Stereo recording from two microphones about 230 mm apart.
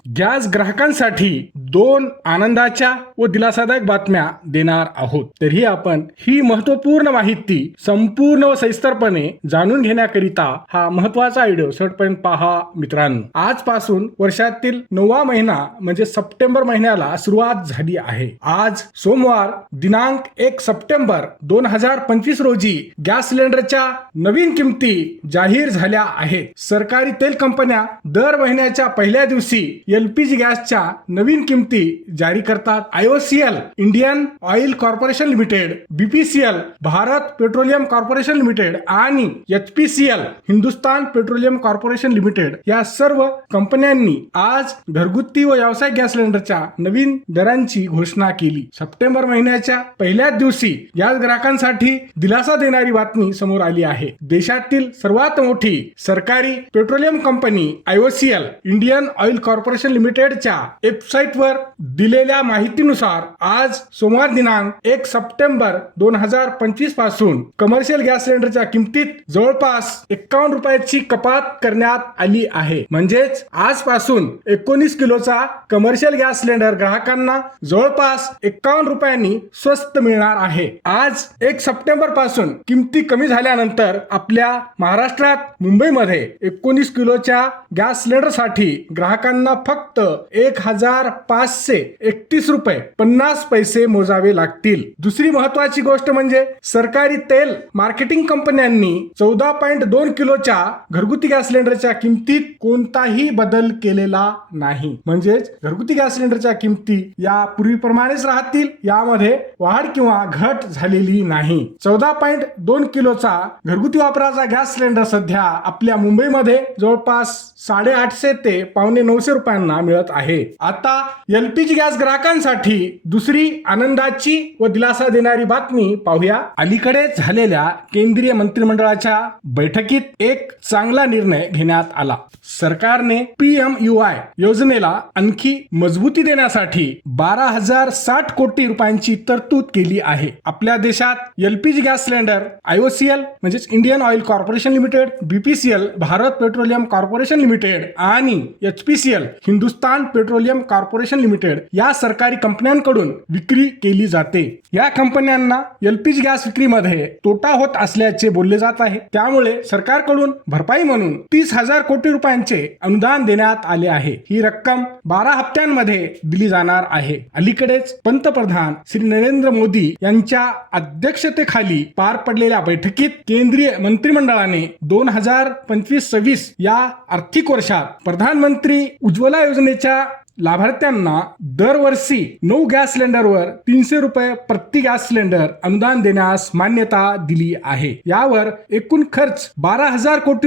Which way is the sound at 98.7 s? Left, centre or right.
Centre.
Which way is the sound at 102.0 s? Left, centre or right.
Centre.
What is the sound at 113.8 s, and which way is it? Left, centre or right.
A man's voice, centre.